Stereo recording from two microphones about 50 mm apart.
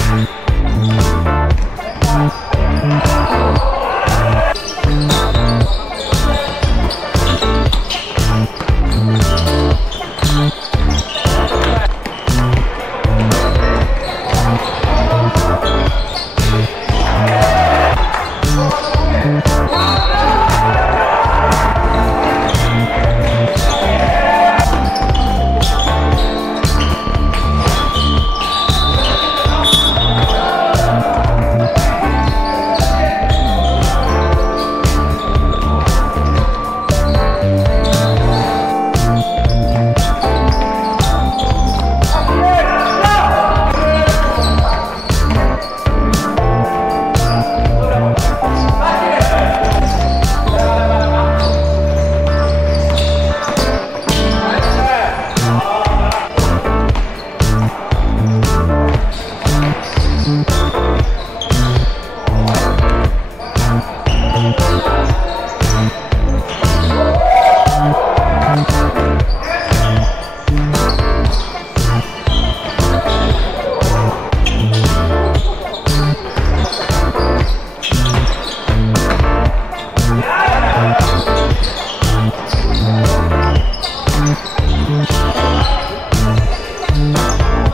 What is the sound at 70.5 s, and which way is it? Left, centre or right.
Music, centre.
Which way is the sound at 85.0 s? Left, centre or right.
Centre.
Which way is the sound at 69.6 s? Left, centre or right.
Centre.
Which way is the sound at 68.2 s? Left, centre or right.
Centre.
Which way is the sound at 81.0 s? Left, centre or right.
Centre.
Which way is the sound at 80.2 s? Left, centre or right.
Left.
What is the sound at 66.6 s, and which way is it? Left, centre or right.
Music, centre.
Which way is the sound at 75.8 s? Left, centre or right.
Centre.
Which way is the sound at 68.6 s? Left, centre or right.
Centre.